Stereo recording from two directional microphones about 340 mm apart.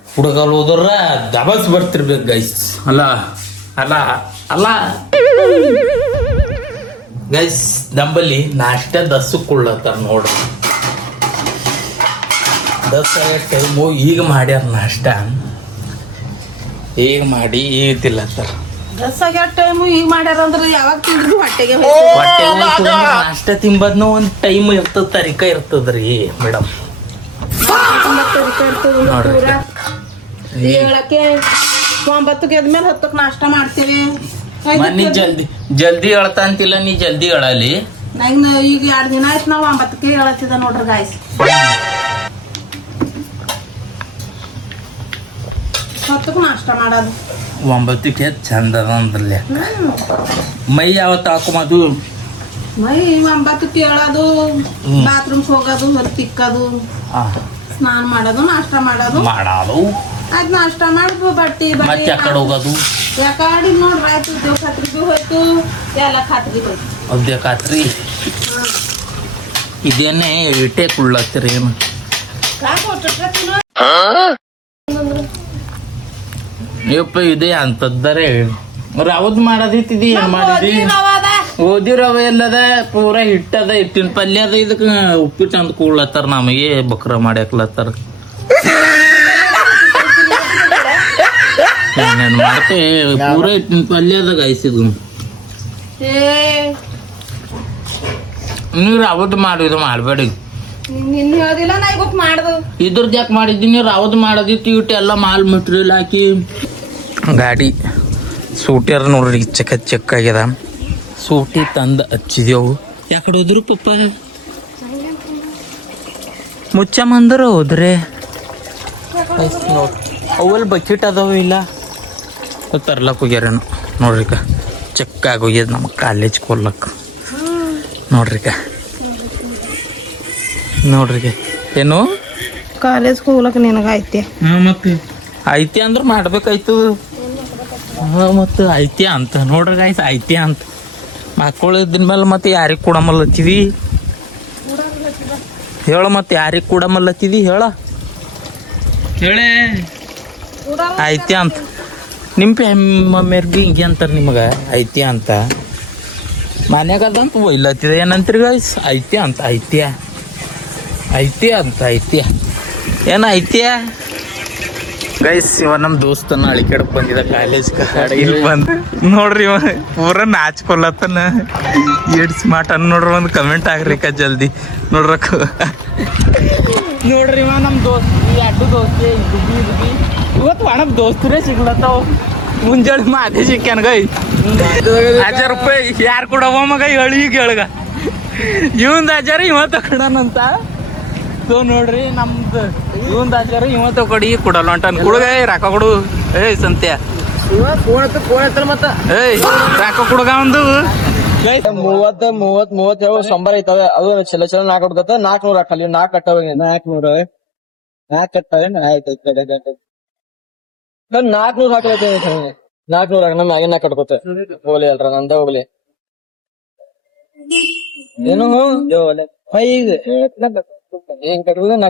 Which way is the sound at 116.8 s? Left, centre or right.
Centre.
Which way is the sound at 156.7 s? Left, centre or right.
Centre.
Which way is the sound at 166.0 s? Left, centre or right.
Centre.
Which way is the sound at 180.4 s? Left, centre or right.
Centre.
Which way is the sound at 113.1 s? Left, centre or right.
Centre.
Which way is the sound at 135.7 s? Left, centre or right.
Centre.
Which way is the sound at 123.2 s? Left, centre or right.
Centre.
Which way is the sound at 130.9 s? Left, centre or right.
Centre.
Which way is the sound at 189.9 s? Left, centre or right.
Centre.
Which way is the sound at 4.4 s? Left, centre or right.
Centre.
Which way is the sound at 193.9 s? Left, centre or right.
Centre.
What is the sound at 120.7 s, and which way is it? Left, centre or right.
Speech, centre.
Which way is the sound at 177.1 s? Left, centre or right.
Left.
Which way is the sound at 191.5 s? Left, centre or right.
Left.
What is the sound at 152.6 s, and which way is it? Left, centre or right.
A man's voice, left.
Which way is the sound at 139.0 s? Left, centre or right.
Left.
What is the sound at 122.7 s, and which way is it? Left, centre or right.
Speech, centre.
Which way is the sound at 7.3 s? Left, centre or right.
Centre.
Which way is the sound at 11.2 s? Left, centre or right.
Right.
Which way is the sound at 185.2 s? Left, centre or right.
Centre.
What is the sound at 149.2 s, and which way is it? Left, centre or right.
Speech, centre.